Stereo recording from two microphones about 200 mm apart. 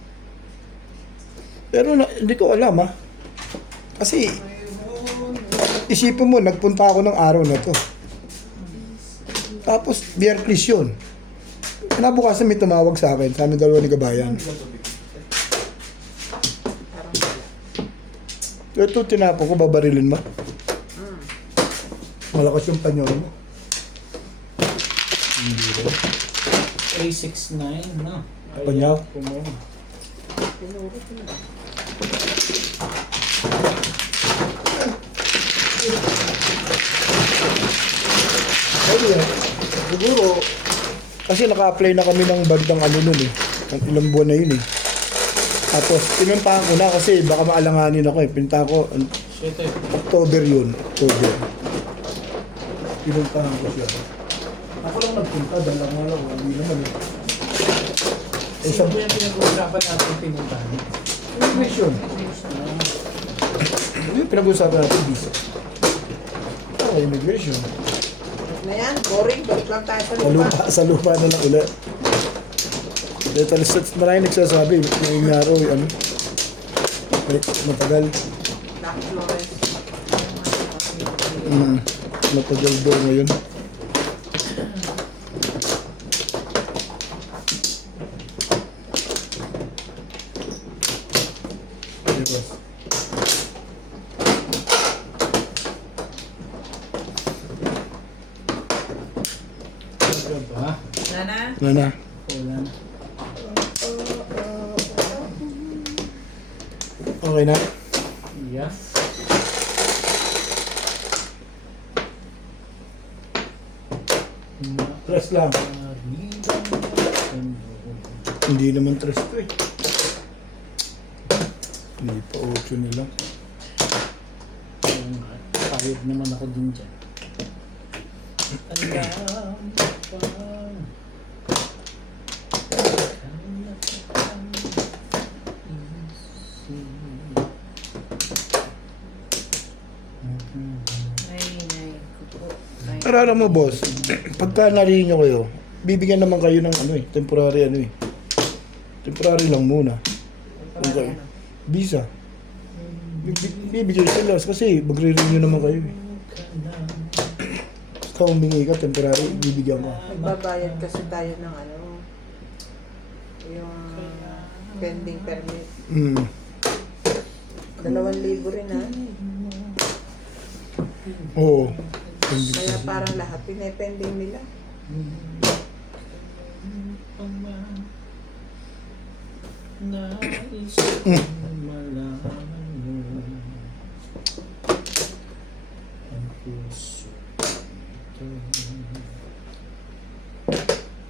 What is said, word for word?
Pero na, hindi ko alam ha. Kasi isipin mo, nagpunta ako ng araw na to. Tapos Biyernes yun. Kinabukasan may tumawag sa akin, sa amin dalawa ni Kabayan. Ito tinapo ko, babarilin mo. Malakas yung panyo mo. Hindi rin. A six nine na. Panyaw? Ay, siguro, kasi naka-apply na kami ng bagdang ano nun eh. Ilang buwan na yun eh. Tapos, pinuntahan ko na kasi baka maalanganin ako eh. Pinuntahan ko, October yun. October. Pinuntahan ko siya. Ako lang nagpunta, dalang nga lang. Hindi naman eh. Eh, sino yung pinag-uusapan natin pinuntahan? Immigration. Ano yung pinag-uusapan natin dito? Ah, immigration. Na yan, boring. Balik lang tayo sa lupa. Sa lupa, sa lupa na lang ulit. Maraming nagsasabi, ngayong araw, ano, matagal. Mm, matagal daw ngayon. Nana? Nana. Okay na? Yes. Tres lang. Hindi naman tres to eh. Hindi pa ocho nila. Payag naman ako din dyan. Alam pa. Arara mo boss, pagka narinig kayo, bibigyan naman kayo ng ano eh, temporary ano eh. Temporary lang muna. Okay. Visa. Bibigyan sila kasi magre-renew naman kayo eh. Basta humingi ka, temporary, bibigyan ka. Magbabayad kasi tayo ng ano, yung pending permit. Mm. Dalawang libo rin ha. Oo. Kaya parang lahat pinepending nila. Mm.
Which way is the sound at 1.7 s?
45° left (ahead or behind).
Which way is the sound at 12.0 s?
45° left (ahead or behind).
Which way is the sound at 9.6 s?
40° left (ahead or behind).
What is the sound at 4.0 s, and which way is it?
Speech, 40° left (ahead or behind).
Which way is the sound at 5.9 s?
35° left (ahead or behind).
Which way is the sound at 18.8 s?
45° left (ahead or behind).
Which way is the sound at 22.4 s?
60° left (ahead or behind).